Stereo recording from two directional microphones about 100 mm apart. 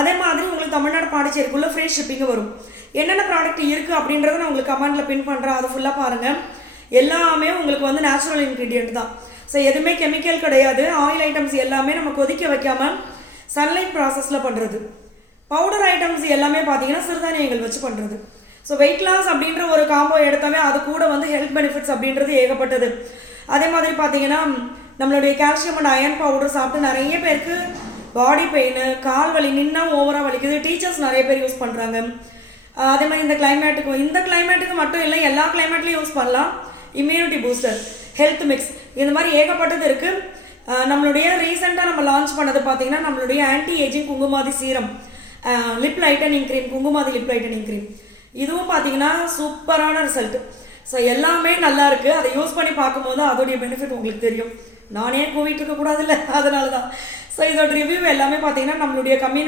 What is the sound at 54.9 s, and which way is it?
A woman's voice, 30° right (ahead or behind).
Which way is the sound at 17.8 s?
25° right (ahead or behind).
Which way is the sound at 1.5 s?
25° right (ahead or behind).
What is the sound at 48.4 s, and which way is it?
A woman's voice, 25° right (ahead or behind).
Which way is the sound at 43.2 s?
30° right (ahead or behind).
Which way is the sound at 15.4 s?
30° right (ahead or behind).